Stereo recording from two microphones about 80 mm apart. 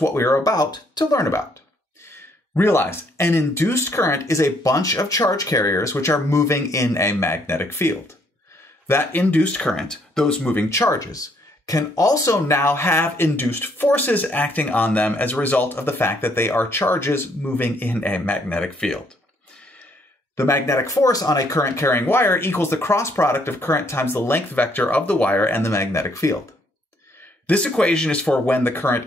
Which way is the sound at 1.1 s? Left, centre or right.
Left.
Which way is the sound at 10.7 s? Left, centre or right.
Left.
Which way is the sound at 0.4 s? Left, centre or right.
Left.